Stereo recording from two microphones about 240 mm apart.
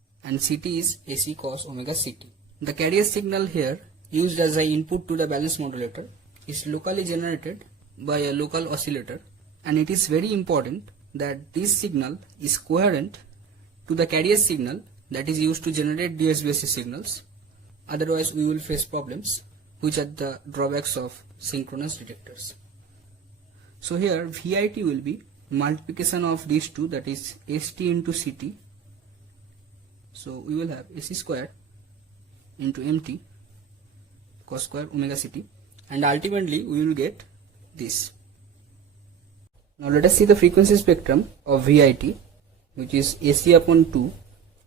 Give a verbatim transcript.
and Ct is Ac cos omega Ct. The carrier signal here used as an input to the balance modulator is locally generated by a local oscillator, and it is very important that this signal is coherent to the carrier signal that is used to generate D S B C signals. Otherwise we will face problems, which are the drawbacks of synchronous detectors. So here V I T will be multiplication of these two, that is S T into C T. So we will have A C square into M T cos square omega C T, and ultimately we will get this. Now let us see the frequency spectrum of V I T, which is A C upon two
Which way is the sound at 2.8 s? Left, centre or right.
Right.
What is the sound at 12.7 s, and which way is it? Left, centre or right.
Speech, right.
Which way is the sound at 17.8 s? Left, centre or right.
Right.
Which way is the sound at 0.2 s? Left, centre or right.
Right.